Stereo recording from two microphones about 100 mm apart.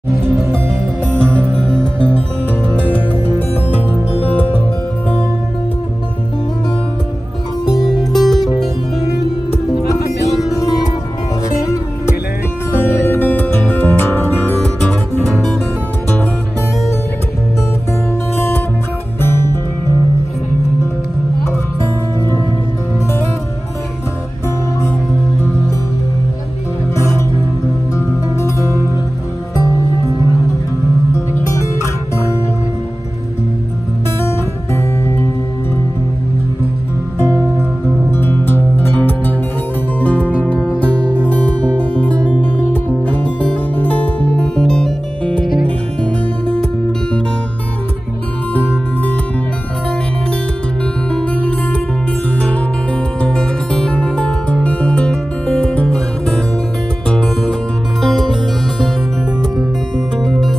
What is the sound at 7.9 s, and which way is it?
Music, 5° left (ahead or behind).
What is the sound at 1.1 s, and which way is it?
Music, 10° left (ahead or behind).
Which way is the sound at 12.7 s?
20° left (ahead or behind).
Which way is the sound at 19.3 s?
25° left (ahead or behind).